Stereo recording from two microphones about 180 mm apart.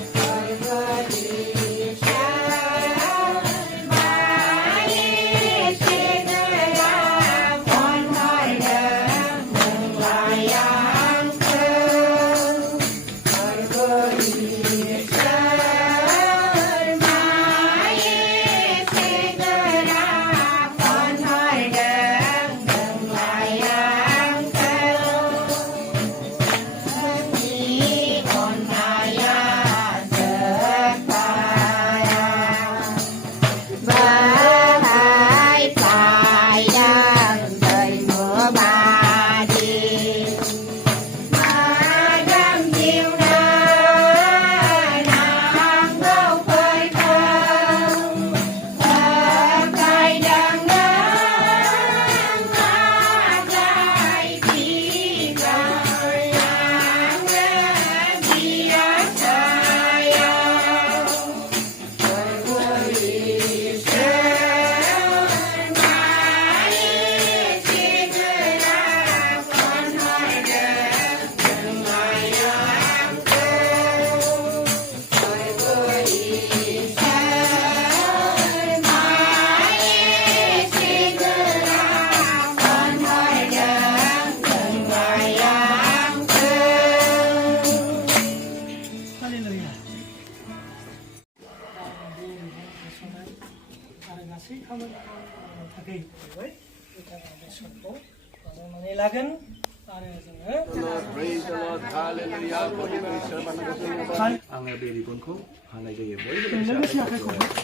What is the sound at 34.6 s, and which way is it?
Music, 20° right (ahead or behind).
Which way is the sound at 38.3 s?
20° right (ahead or behind).